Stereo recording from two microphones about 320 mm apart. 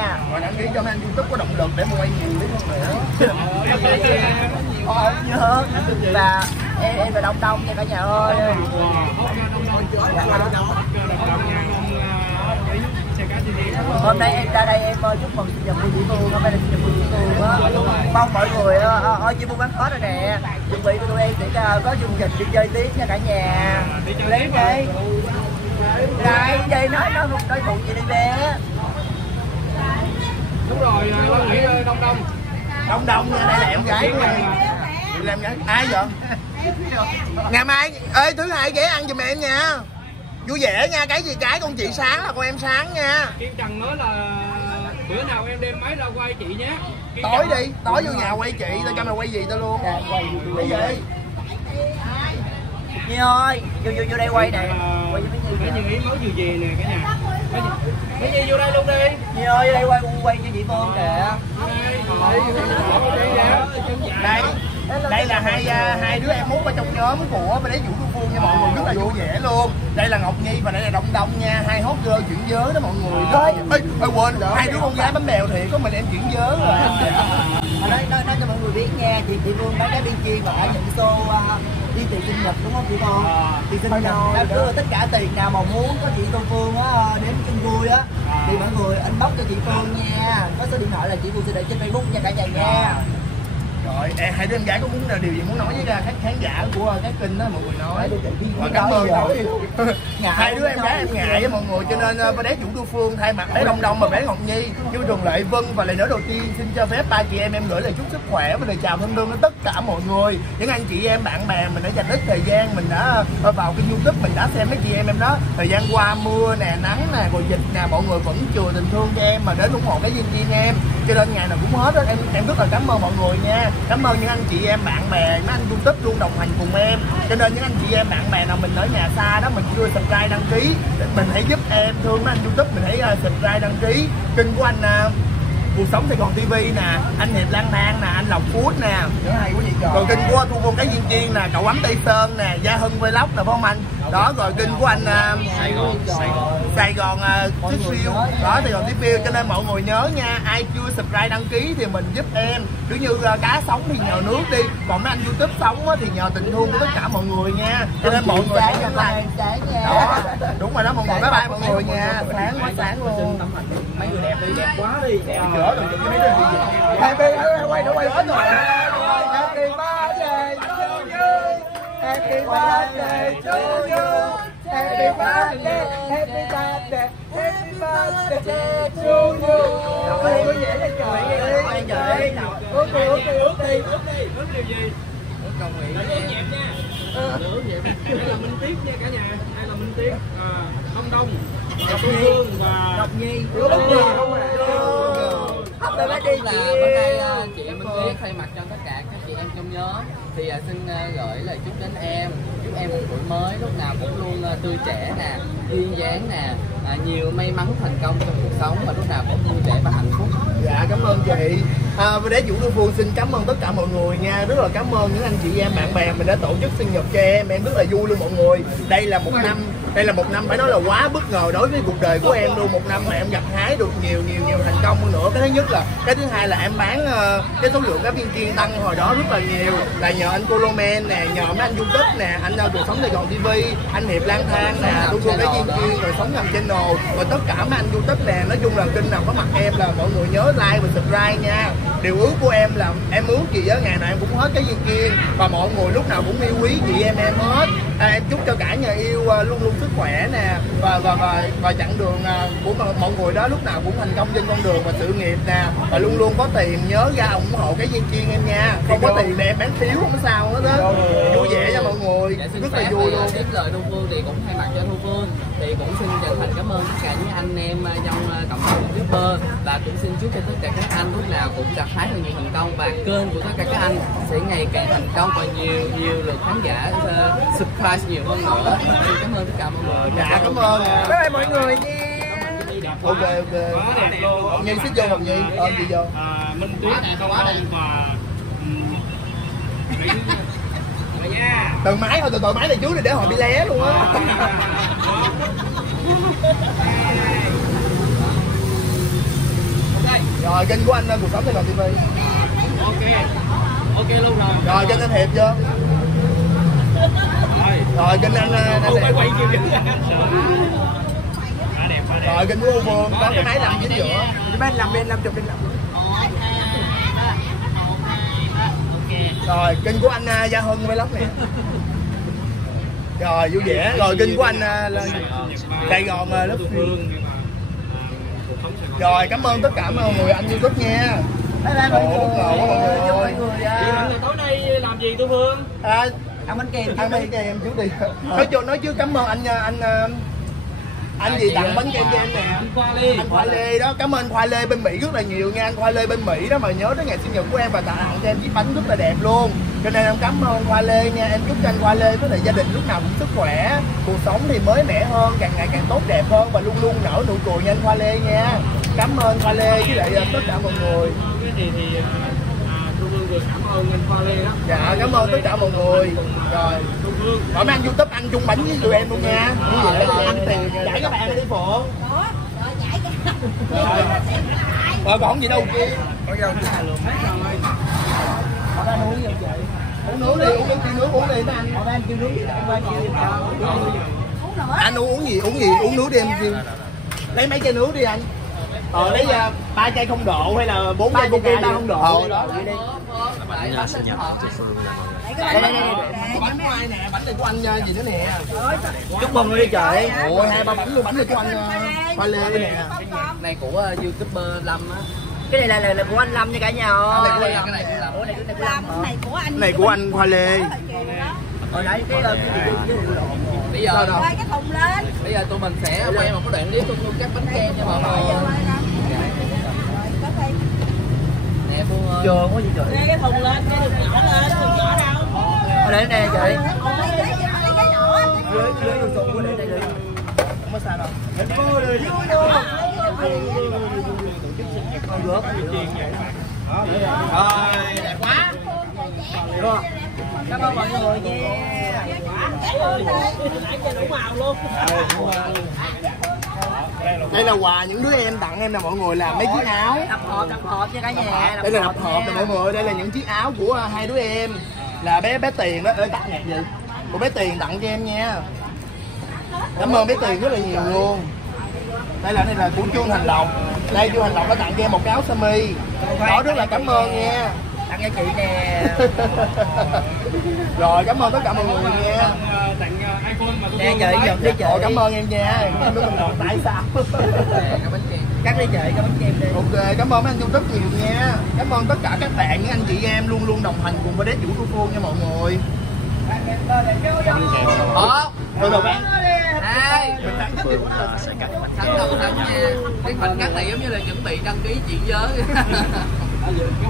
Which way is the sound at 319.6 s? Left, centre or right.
Centre.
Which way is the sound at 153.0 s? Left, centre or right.
Centre.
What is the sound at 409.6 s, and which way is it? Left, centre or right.
Speech, centre.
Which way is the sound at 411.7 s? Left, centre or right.
Centre.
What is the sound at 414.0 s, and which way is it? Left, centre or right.
Speech, centre.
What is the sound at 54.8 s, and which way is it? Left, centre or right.
Speech, right.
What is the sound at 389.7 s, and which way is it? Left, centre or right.
Speech, centre.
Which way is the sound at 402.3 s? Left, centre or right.
Centre.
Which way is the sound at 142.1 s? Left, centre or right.
Centre.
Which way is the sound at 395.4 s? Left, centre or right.
Centre.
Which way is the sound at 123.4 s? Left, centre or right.
Centre.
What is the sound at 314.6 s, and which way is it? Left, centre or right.
Speech, centre.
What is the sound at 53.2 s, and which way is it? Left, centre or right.
Speech, centre.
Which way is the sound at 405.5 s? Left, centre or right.
Centre.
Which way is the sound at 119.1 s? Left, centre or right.
Centre.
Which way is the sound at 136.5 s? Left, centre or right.
Centre.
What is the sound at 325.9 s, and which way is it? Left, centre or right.
Speech, centre.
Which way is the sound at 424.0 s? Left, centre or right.
Centre.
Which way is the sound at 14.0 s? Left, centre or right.
Centre.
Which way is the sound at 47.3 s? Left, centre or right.
Centre.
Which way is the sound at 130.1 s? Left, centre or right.
Centre.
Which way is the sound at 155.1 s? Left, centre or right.
Centre.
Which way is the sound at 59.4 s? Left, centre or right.
Centre.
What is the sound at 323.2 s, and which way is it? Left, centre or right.
Speech, centre.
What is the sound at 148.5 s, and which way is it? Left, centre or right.
Speech, centre.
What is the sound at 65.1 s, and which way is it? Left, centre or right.
Speech, centre.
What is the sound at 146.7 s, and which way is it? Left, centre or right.
Speech, centre.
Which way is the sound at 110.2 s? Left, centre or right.
Centre.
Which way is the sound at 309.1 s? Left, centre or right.
Right.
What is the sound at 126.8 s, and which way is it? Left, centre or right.
Speech, centre.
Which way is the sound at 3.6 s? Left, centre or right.
Right.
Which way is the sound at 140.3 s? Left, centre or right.
Centre.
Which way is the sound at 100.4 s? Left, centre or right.
Centre.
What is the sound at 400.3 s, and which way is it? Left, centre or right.
Speech, centre.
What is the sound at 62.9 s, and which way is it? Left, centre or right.
Speech, right.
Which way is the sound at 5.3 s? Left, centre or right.
Centre.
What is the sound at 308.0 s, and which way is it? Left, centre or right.
Speech, centre.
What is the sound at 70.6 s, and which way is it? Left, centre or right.
Speech, centre.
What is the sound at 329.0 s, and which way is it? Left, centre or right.
Speech, centre.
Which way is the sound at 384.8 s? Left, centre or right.
Centre.